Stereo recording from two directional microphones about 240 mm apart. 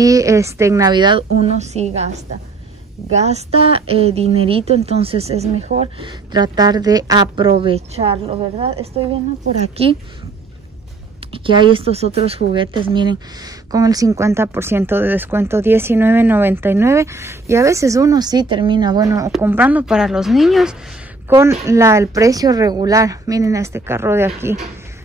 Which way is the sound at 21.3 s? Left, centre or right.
Centre.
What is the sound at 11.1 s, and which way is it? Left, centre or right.
Speech, right.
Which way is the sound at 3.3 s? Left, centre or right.
Right.